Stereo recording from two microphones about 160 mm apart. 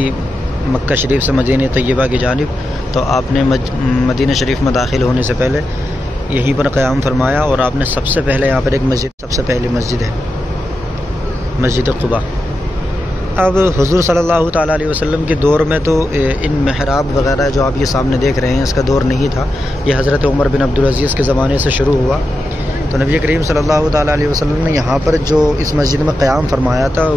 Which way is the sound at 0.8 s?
10° right (ahead or behind).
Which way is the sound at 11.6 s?
15° right (ahead or behind).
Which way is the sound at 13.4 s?
15° right (ahead or behind).